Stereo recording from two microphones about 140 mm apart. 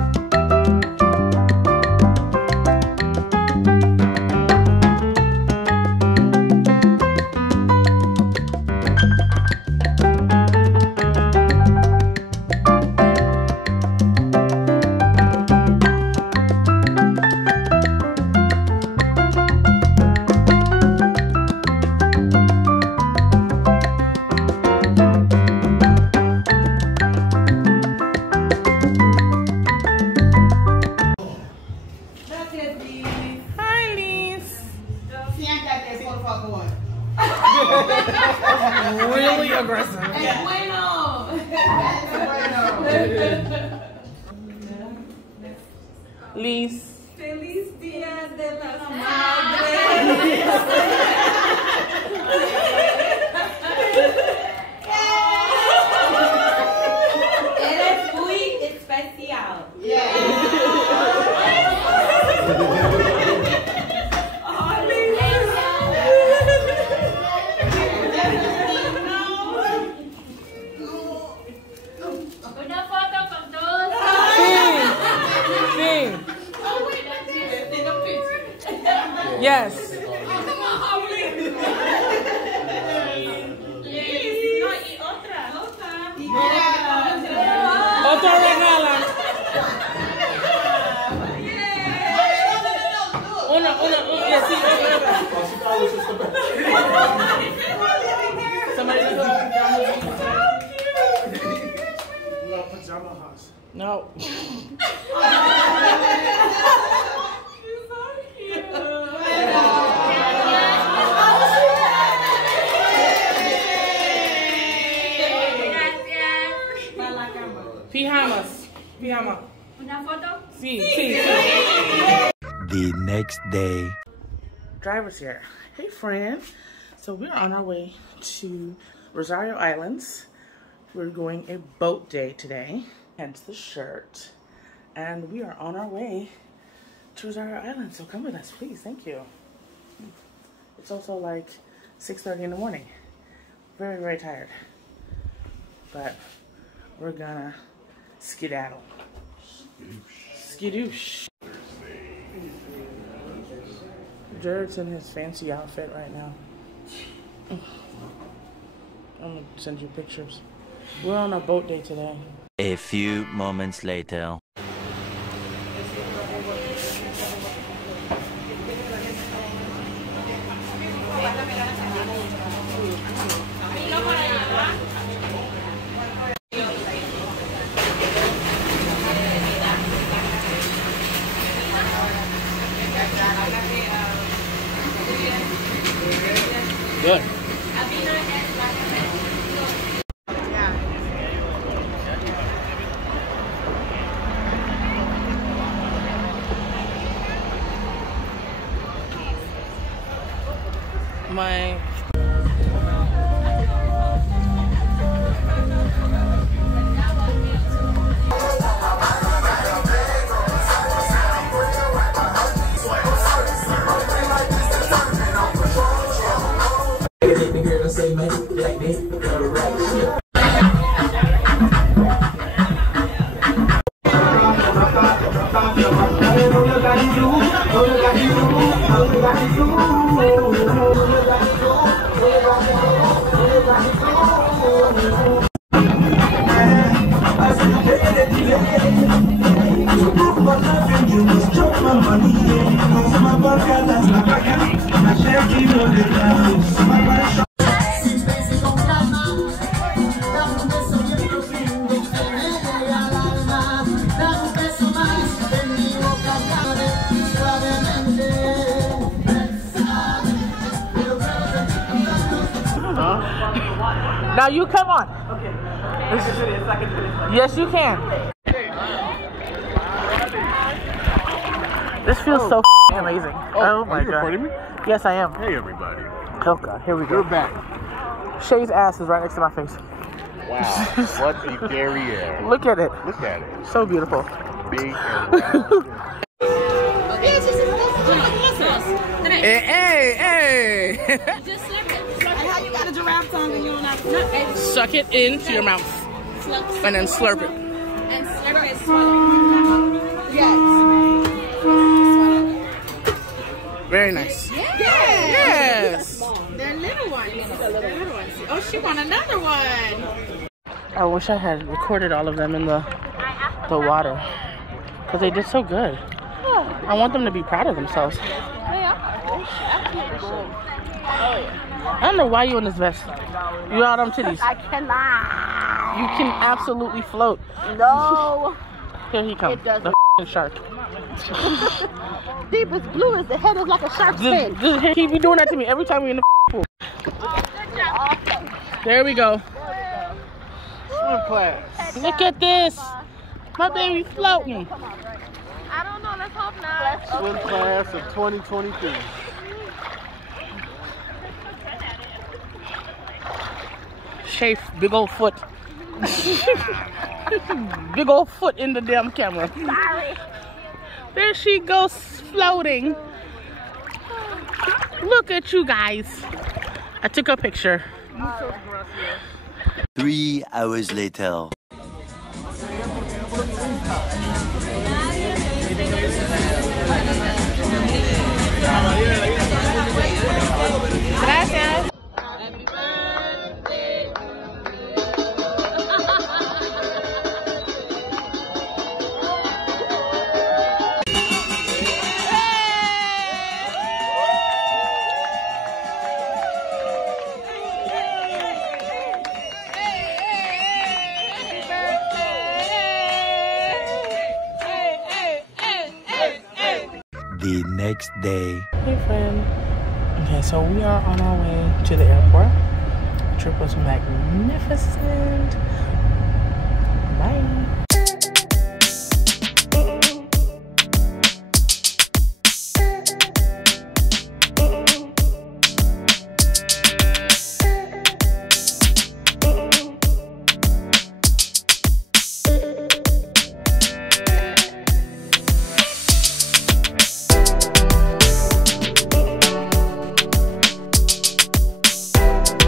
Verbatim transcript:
Really aggressive. Es bueno. Es bueno. Liz. Feliz Día de las Madres. Eres muy especial. Yeah. Yes. Otra regala. Una, una, una, sí, somebody La pajama house. No. Pijamas. Pijama. ¿Una foto? Sí, sí, sí. The next day. Driver's here. Hey, friend. So we're on our way to Rosario Islands. We're going a boat day today, hence the shirt. And we are on our way to Rosario Islands. So come with us, please. Thank you. It's also like six thirty in the morning. Very, very tired. But we're gonna skedaddle. Skidoosh. Jared's in his fancy outfit right now. I'm gonna send you pictures. We're on a boat day today. A few moments later. Good. My say, man, like this, Now you come on. Okay. Yes, you can. This feels oh. so amazing. Oh, oh my god. Are you recording me? Yes, I am. Hey, everybody. Oh god, here we go. We're back. Shay's ass is right next to my face. Wow, what a derriere. Look at it. Look at it. So beautiful. Big and round. Hey, hey, hey. You just suck it. How you got a giraffe tongue and you don't have to suck it into your mouth. Slurp, slurp, and then slurp it. And slurp it. Yes. Very nice. Yes. Yes. They're little ones. They're little ones. Oh, she want another one. I wish I had recorded all of them in the the water because they did so good. I want them to be proud of themselves. I don't know why you in this vest. You out on titties. I cannot. You can absolutely float. No. Here he comes. It doesn't. The shark. Deep as blue as the head is like a shark's fin. He be doing that to me every time we're in the pool. There we go. Swim class. Look at this. My baby floating. I don't know. Let's hope not. Swim class of twenty twenty-three. Shay, big old foot. Big old foot in the damn camera. Sorry. There she goes floating. Look at you guys. I took a picture. Three hours later. Gracias. The next day. Hey friend. Okay, so we are on our way to the airport. The trip was magnificent. Bye.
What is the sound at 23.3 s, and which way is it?
Salsa music, centre (ahead or behind).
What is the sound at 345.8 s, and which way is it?
Speech, 5° right (ahead or behind).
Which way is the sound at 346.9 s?
15° right (ahead or behind).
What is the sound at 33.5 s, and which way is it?
Child singing, 15° right (ahead or behind).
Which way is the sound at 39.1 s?
Centre (ahead or behind).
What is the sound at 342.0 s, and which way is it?
Speech, centre (ahead or behind).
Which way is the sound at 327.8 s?
20° right (ahead or behind).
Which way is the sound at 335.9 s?
15° left (ahead or behind).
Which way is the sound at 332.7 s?
40° right (ahead or behind).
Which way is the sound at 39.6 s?
10° right (ahead or behind).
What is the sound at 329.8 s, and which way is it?
Beep, 35° left (ahead or behind).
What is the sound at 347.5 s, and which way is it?
Speech, 30° right (ahead or behind).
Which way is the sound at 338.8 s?
30° right (ahead or behind).